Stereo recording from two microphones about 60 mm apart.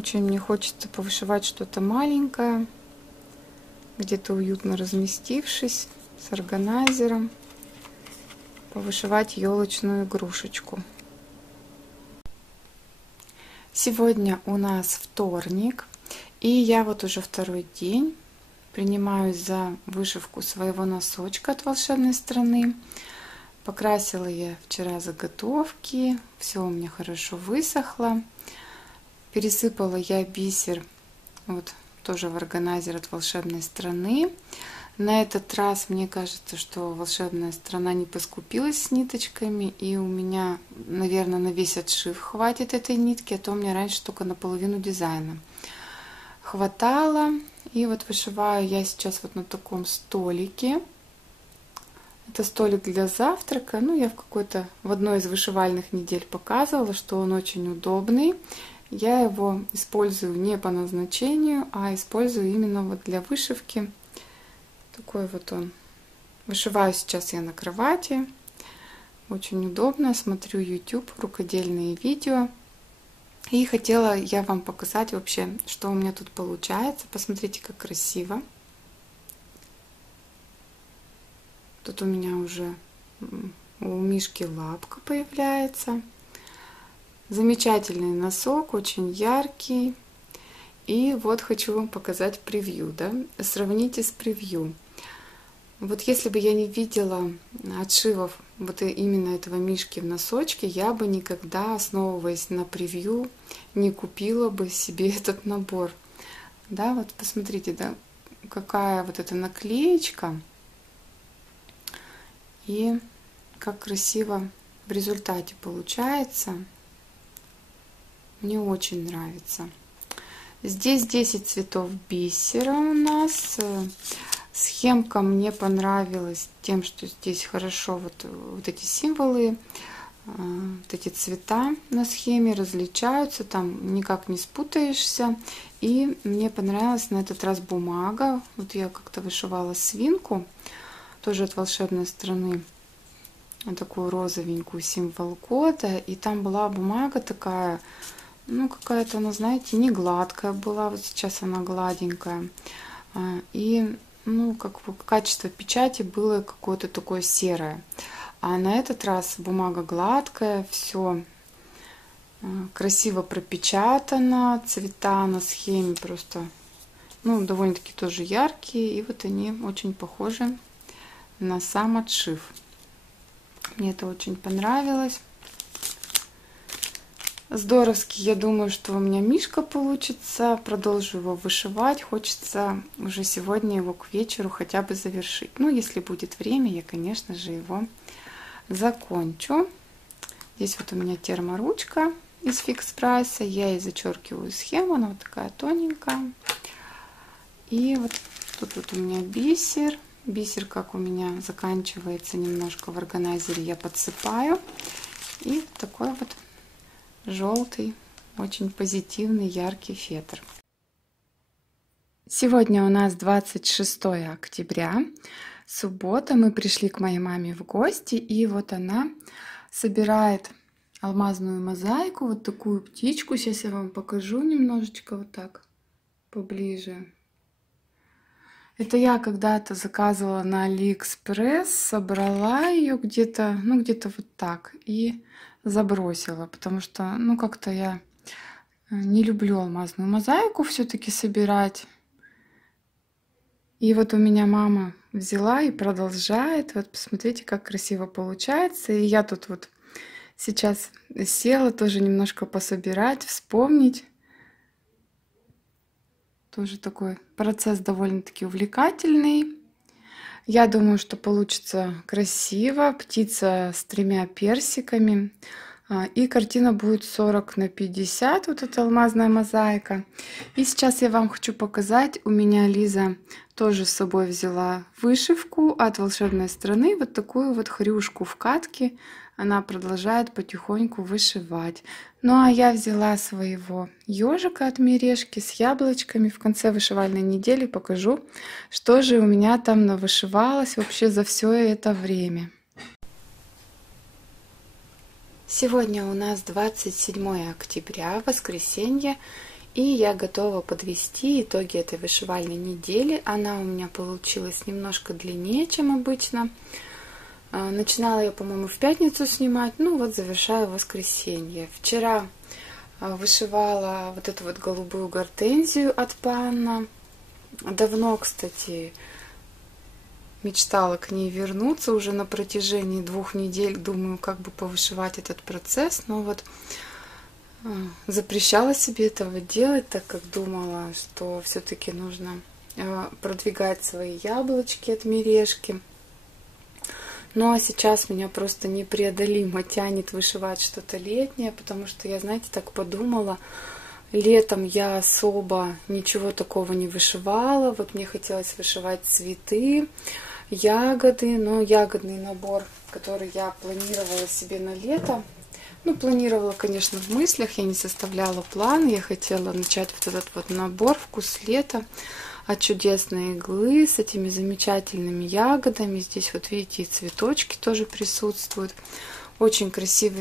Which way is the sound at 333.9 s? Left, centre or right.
Right.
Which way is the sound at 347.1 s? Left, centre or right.
Right.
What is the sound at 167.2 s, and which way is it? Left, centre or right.
Speech, right.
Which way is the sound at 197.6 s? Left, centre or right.
Centre.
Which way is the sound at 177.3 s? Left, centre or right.
Centre.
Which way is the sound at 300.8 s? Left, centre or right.
Right.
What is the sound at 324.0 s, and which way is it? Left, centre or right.
Speech, centre.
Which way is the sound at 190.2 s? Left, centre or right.
Centre.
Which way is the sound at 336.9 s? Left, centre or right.
Right.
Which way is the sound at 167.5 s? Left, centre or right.
Centre.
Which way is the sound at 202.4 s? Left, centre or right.
Centre.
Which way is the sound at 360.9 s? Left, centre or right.
Centre.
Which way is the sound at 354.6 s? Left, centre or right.
Right.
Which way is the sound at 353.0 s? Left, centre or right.
Right.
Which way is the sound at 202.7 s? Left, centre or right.
Centre.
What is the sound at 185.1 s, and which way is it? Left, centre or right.
Speech, centre.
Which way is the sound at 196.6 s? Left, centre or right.
Right.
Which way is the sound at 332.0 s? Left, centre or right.
Right.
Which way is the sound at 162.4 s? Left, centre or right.
Centre.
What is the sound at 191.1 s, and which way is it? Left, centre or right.
Speech, centre.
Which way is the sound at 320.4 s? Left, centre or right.
Centre.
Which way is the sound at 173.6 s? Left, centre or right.
Right.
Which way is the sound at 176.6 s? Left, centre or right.
Centre.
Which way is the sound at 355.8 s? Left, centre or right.
Right.